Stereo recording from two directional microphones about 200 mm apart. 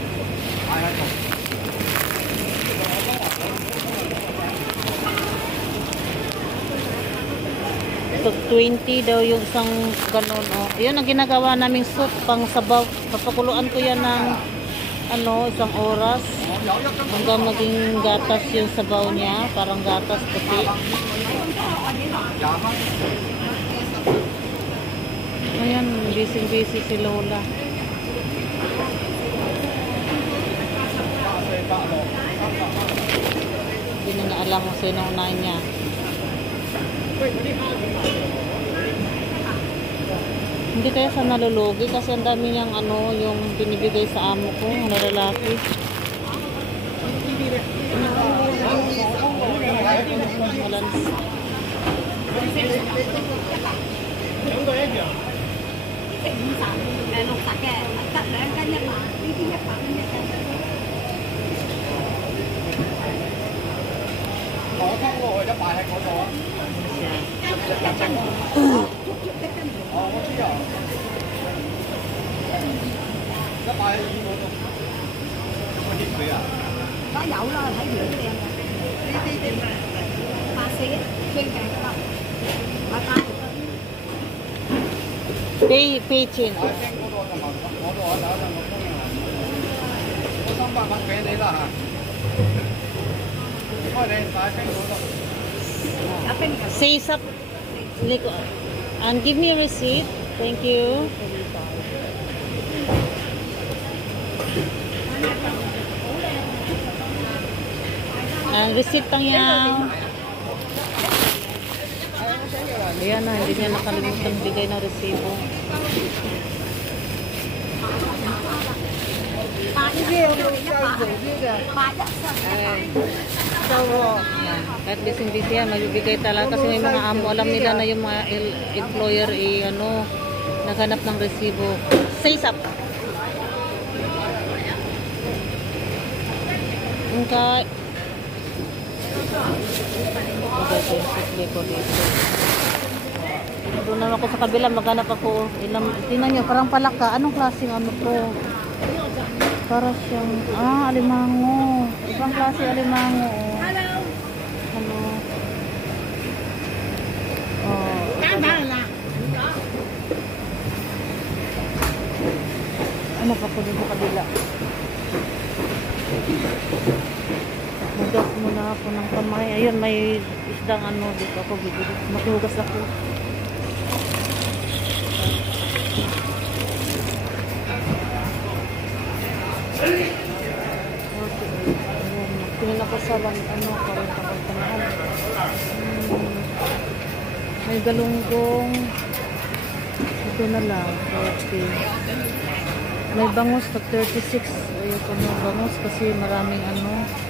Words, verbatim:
So, twenty daw yung isang galon. Oh. Yun ang ginagawa naming soup pang sabaw. Papakuluan ko yan ng ano, isang oras. Hanggang maging gatas yung sabaw niya. Parang gatas puti. Ayan, busy-busy si Lola. Hindi na alam mo sino unahin niya. Hindi tayo sa nalulugi kasi ang dami niyang ano, yung binibigay sa amo ko, na lalaki. Pay, pay chin. Say up, and give me a receipt. Thank you. And receipt tang yan. Ayan na, hindi niya nakalimutan bigay ng resibo. Kahit busy-busy yan, magbibigay talaga kasi may mga amo, alam nila na yung mga employer eh, ano, naghanap ng resibo. Say up. Okay. Okay, ko dito. Doon naman ako sa kabila, maghanap ako. Ilang, tingnan nyo, parang palaka. Anong klaseng ano to? Para siyang, ah, alimango. Ibang klase alimango. Hello. Hello. Oh. Ano pa ko dito kabila? Hugas muna ako ng kamay. Ayun, may isdang ano dito ako bibili. Matugas ako. Tingin ako sa ano, karita-karita. Hmm. May galunggong. Ito na lang. Okay. May bangus, thirty-six. Ayoko na bangus kasi maraming ano.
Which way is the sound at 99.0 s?
35° left (ahead or behind).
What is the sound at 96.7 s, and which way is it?
Speech, 30° left (ahead or behind).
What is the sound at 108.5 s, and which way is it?
Speech, 35° left (ahead or behind).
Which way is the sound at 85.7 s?
15° left (ahead or behind).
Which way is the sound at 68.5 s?
30° left (ahead or behind).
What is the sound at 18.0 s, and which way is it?
Speech, 25° left (ahead or behind).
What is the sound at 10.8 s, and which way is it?
Speech, 10° left (ahead or behind).